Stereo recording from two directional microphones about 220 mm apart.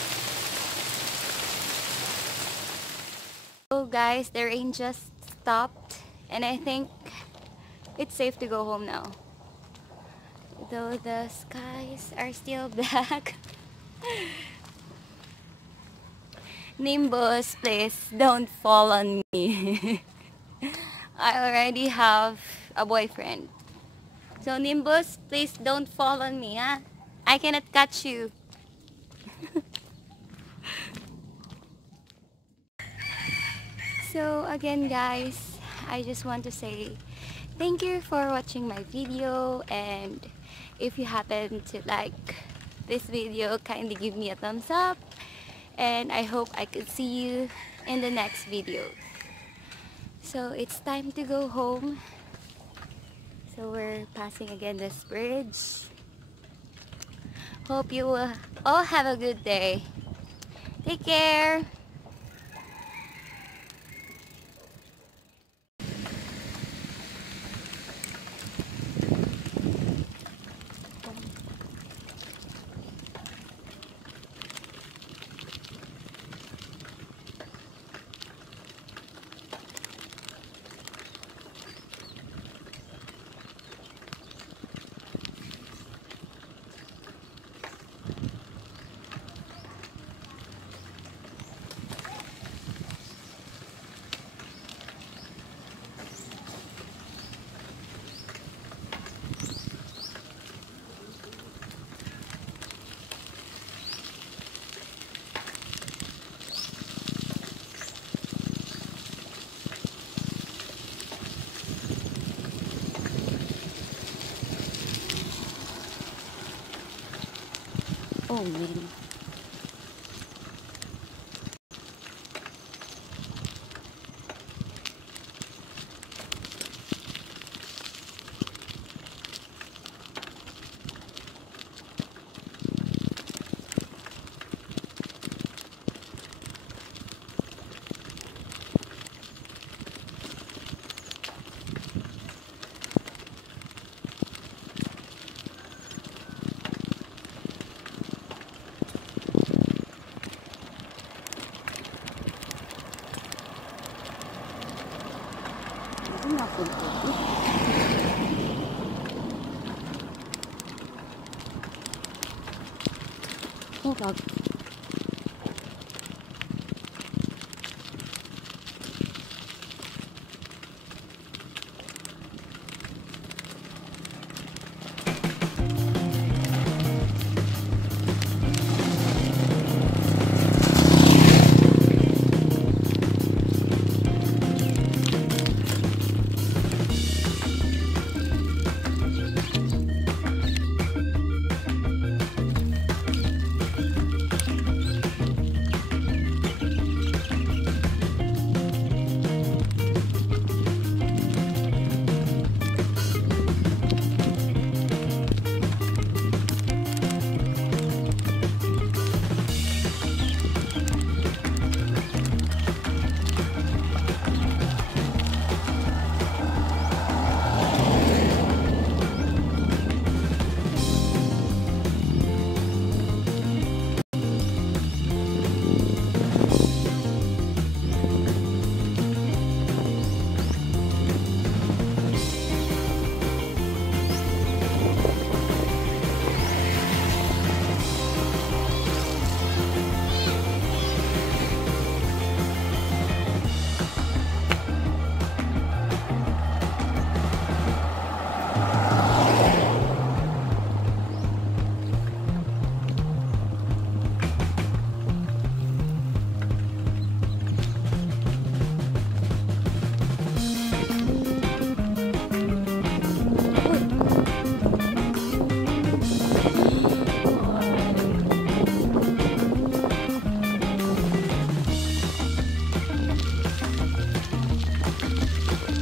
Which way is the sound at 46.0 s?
Centre (ahead or behind).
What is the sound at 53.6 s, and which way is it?
Speech, 10° right (ahead or behind).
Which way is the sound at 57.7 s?
5° right (ahead or behind).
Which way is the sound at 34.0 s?
Centre (ahead or behind).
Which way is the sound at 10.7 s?
Centre (ahead or behind).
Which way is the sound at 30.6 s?
5° right (ahead or behind).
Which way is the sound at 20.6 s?
15° right (ahead or behind).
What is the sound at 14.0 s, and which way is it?
Gasp, centre (ahead or behind).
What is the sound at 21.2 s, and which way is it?
Speech, centre (ahead or behind).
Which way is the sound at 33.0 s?
40° left (ahead or behind).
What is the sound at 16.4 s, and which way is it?
Speech, 5° right (ahead or behind).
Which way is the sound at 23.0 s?
5° right (ahead or behind).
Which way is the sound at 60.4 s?
Centre (ahead or behind).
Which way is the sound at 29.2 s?
10° right (ahead or behind).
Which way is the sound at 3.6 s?
Centre (ahead or behind).